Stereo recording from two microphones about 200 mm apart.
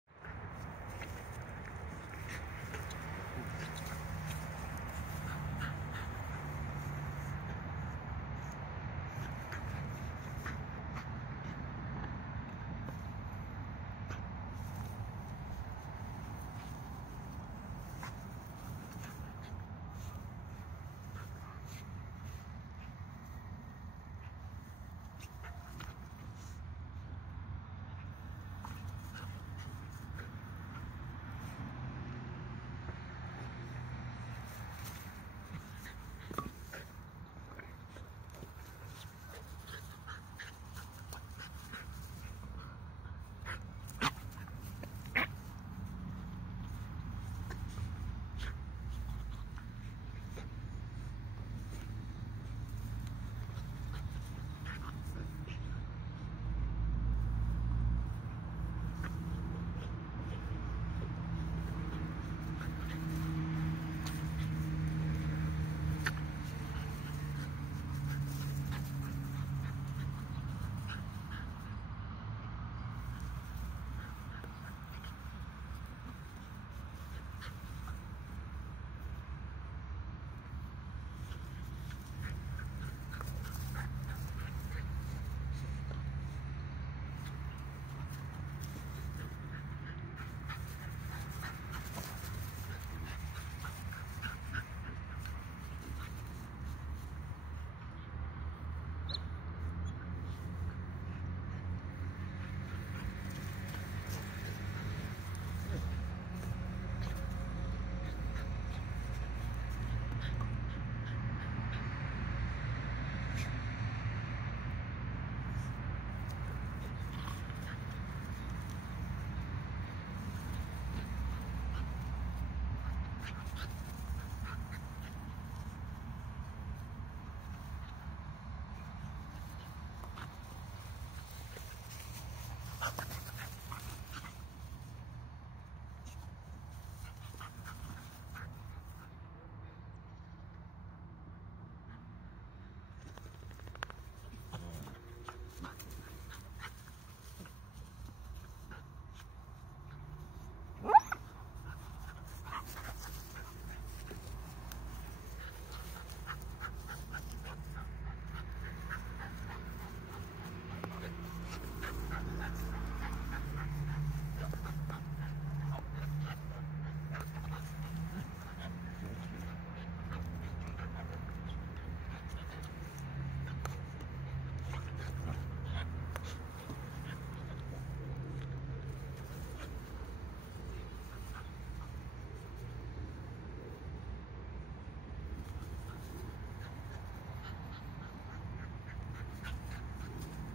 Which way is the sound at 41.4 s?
15° left (ahead or behind).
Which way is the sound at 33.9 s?
60° left (ahead or behind).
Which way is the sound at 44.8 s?
10° right (ahead or behind).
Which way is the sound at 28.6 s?
10° left (ahead or behind).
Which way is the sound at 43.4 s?
5° left (ahead or behind).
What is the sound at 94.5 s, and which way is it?
Dog, 10° left (ahead or behind).